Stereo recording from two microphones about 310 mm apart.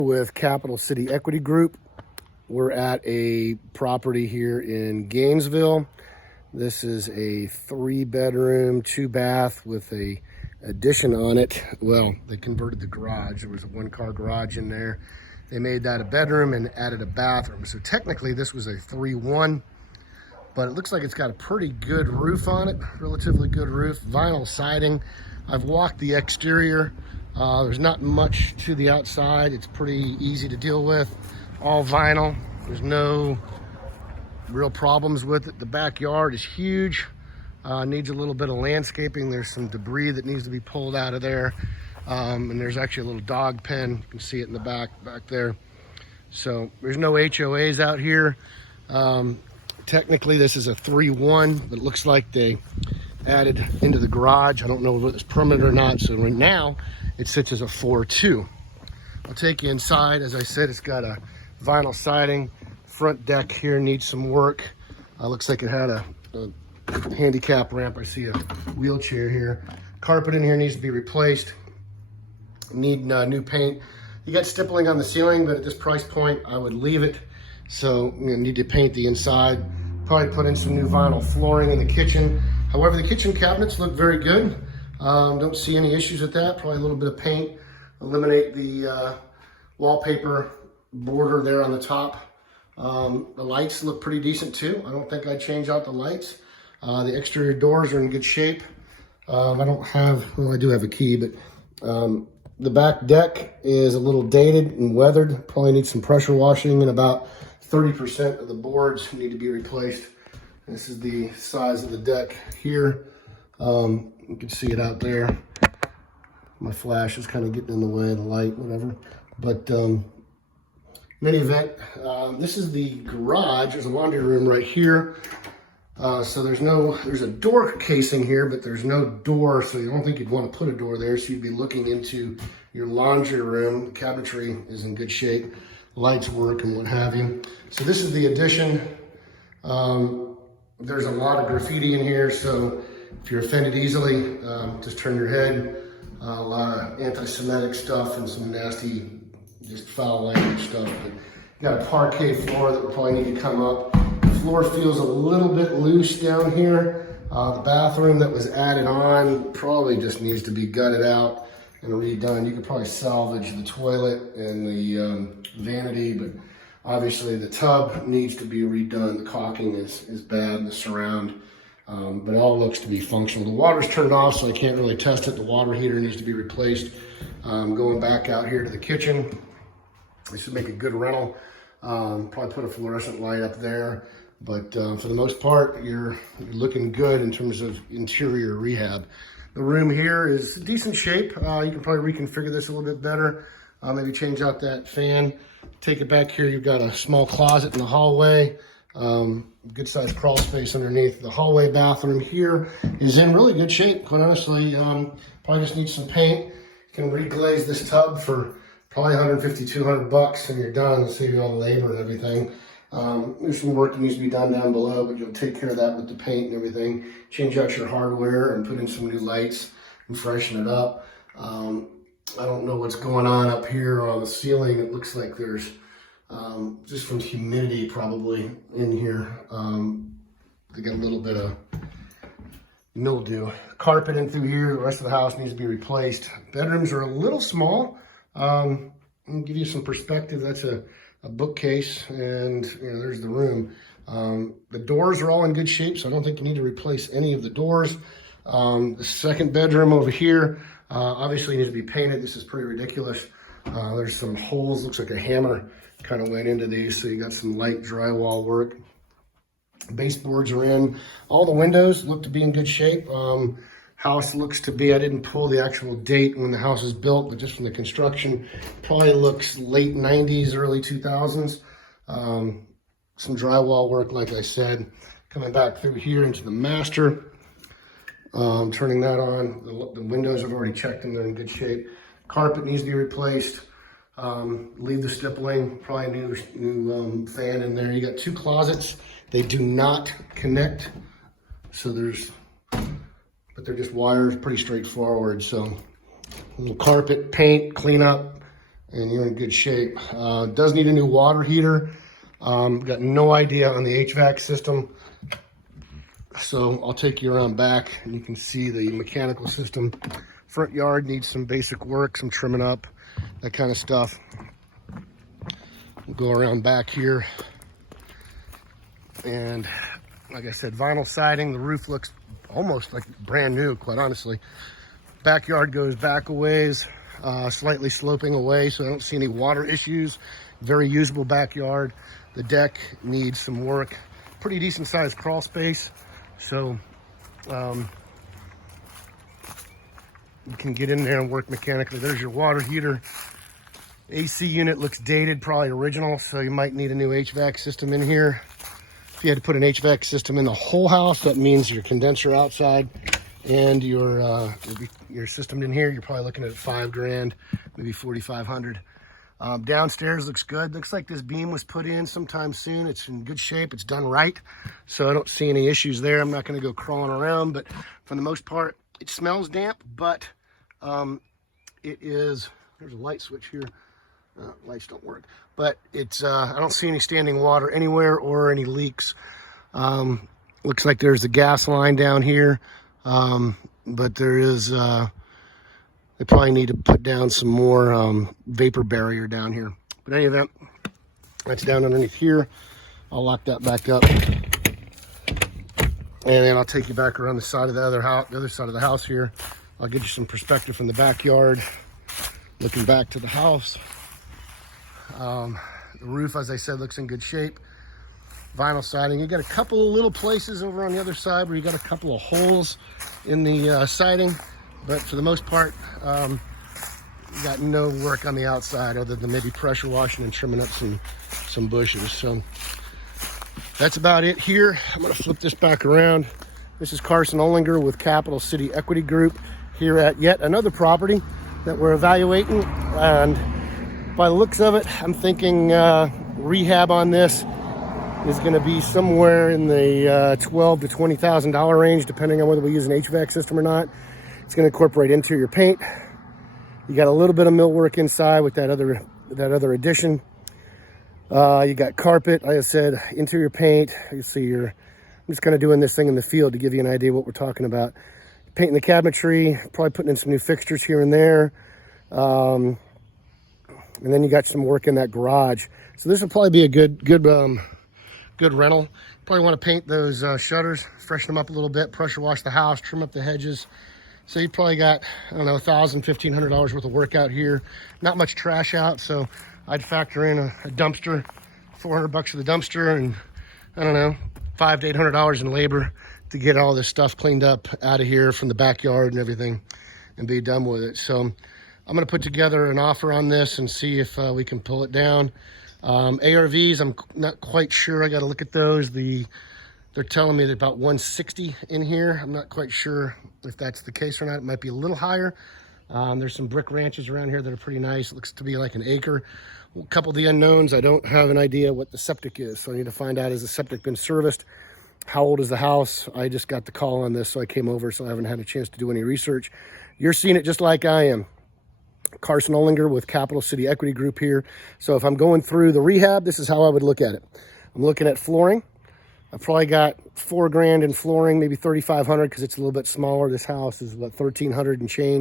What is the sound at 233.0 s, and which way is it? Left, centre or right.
Speech, centre.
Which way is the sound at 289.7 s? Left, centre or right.
Centre.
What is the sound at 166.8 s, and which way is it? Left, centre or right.
Speech, centre.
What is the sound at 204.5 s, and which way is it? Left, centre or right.
Speech, centre.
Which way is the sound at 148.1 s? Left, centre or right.
Centre.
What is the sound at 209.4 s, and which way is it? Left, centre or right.
A man's voice, centre.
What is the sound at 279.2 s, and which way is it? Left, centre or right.
A man's voice, centre.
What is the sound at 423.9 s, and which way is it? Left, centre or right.
Speech, centre.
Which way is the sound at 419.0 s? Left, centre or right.
Centre.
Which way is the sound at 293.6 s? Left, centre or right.
Centre.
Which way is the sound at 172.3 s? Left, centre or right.
Right.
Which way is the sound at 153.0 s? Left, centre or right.
Right.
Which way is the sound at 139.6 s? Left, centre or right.
Centre.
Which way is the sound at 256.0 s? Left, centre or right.
Centre.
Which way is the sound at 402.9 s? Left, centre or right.
Right.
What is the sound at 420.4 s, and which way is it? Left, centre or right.
Speech, right.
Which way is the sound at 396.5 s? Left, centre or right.
Centre.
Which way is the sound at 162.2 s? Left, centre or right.
Centre.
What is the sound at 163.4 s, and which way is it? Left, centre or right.
Speech, right.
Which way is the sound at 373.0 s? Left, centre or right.
Centre.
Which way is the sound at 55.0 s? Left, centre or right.
Centre.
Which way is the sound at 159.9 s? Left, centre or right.
Right.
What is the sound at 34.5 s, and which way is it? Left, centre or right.
Speech, centre.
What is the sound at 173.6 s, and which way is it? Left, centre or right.
Speech, centre.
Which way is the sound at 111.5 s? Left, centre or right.
Centre.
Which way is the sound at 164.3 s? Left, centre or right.
Centre.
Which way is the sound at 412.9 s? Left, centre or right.
Centre.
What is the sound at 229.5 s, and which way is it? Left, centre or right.
A man's voice, centre.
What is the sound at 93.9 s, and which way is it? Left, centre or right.
Speech, centre.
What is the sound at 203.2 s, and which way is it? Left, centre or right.
Speech, right.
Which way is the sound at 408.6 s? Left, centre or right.
Centre.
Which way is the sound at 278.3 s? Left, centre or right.
Centre.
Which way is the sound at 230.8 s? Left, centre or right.
Centre.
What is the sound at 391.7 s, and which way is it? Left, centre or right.
Speech, centre.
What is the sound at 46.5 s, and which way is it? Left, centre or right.
Speech, centre.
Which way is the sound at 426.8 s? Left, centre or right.
Centre.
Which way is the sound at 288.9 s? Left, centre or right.
Right.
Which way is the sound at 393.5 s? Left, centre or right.
Centre.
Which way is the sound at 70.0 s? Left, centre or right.
Centre.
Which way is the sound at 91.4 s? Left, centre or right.
Centre.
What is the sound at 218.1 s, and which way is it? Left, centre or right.
A man's voice, centre.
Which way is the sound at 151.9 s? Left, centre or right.
Centre.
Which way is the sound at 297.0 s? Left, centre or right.
Centre.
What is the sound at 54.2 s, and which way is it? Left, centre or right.
Speech, centre.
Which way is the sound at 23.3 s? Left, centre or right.
Centre.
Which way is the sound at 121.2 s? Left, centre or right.
Centre.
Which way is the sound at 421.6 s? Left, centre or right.
Right.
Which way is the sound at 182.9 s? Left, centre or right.
Centre.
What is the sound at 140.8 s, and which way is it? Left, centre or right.
Speech, centre.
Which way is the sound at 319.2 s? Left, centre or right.
Centre.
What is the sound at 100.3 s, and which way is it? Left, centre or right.
Speech, right.